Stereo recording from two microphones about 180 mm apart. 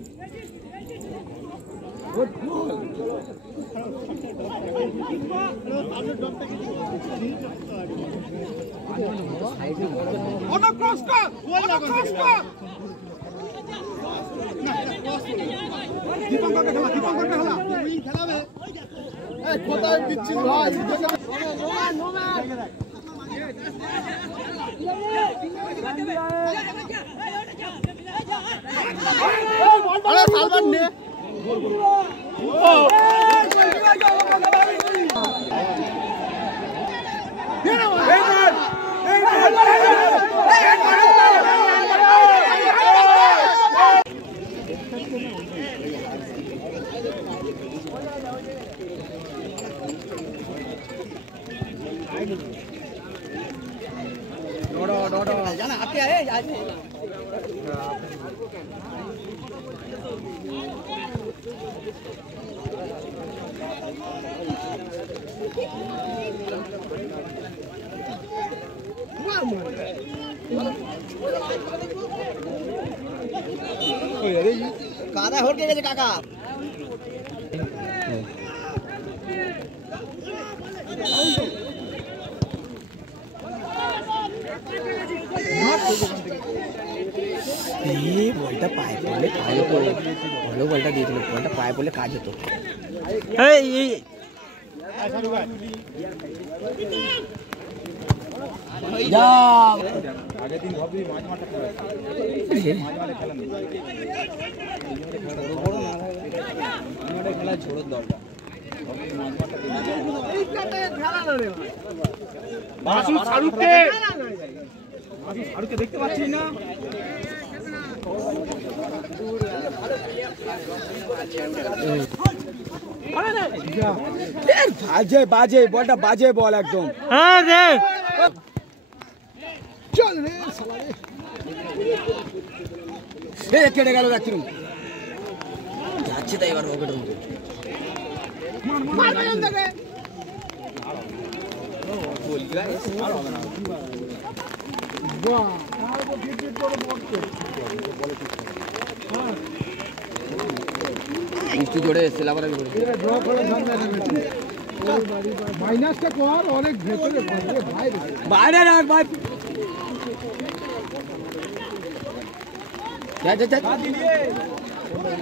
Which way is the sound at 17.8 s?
40° left (ahead or behind).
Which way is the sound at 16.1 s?
45° right (ahead or behind).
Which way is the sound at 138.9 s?
50° right (ahead or behind).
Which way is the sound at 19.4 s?
30° left (ahead or behind).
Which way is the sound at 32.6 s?
40° right (ahead or behind).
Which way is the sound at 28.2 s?
20° left (ahead or behind).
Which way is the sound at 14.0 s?
45° left (ahead or behind).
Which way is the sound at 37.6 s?
20° left (ahead or behind).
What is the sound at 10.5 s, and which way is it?
Speech, 45° right (ahead or behind).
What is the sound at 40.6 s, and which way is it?
Chatter, 45° right (ahead or behind).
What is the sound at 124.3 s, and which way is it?
Speech, 55° right (ahead or behind).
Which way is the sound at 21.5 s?
30° left (ahead or behind).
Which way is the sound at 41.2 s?
25° left (ahead or behind).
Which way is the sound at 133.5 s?
60° right (ahead or behind).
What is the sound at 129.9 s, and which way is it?
Speech, 65° left (ahead or behind).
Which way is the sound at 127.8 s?
55° right (ahead or behind).